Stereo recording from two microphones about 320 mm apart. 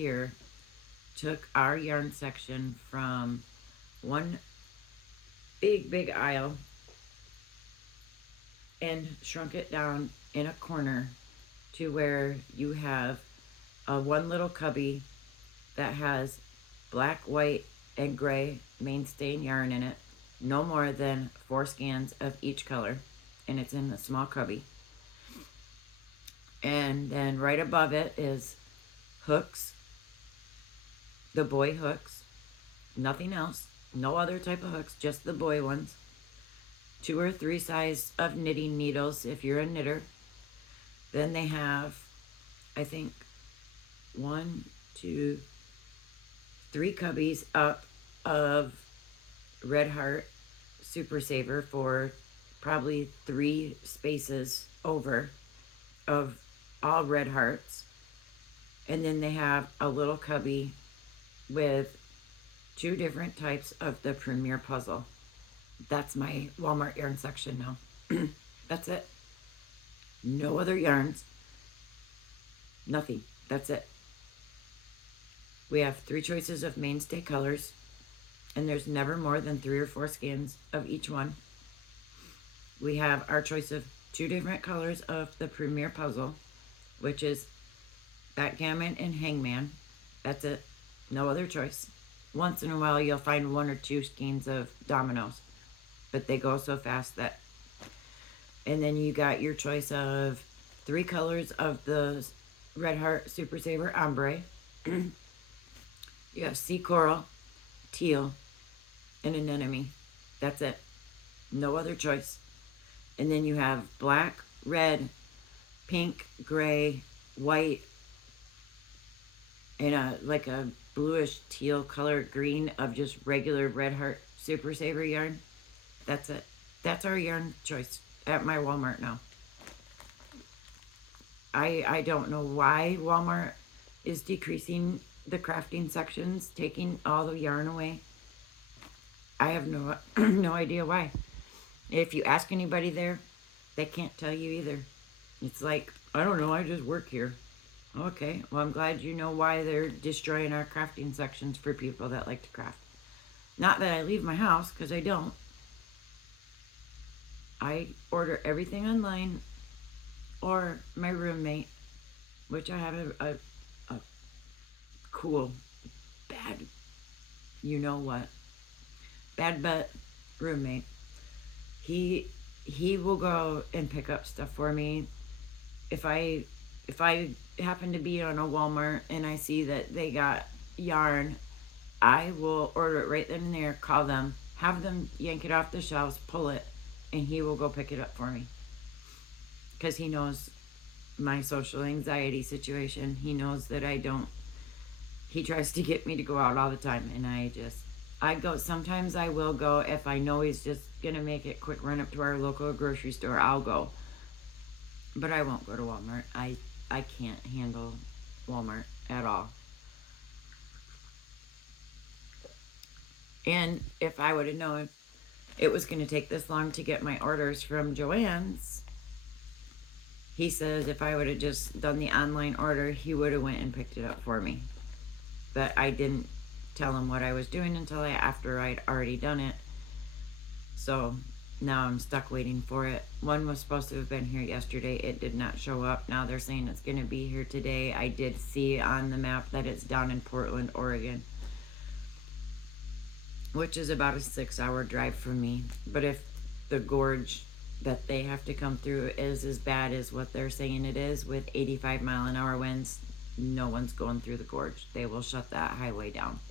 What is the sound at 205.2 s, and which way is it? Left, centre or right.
Speech, left.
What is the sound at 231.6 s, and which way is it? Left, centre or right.
Speech, left.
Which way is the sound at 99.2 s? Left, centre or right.
Left.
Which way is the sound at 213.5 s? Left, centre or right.
Left.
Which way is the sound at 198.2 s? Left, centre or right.
Left.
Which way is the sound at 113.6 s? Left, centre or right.
Left.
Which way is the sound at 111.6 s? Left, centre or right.
Left.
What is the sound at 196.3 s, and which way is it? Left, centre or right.
Speech, left.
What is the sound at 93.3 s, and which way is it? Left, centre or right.
Speech, left.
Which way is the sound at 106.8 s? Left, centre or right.
Left.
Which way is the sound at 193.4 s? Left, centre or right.
Left.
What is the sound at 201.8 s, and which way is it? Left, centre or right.
Speech, left.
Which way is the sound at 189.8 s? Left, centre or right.
Left.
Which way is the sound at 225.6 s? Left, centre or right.
Left.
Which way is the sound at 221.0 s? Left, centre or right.
Left.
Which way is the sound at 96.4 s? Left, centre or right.
Left.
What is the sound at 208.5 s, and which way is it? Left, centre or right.
Speech, left.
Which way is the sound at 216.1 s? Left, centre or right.
Left.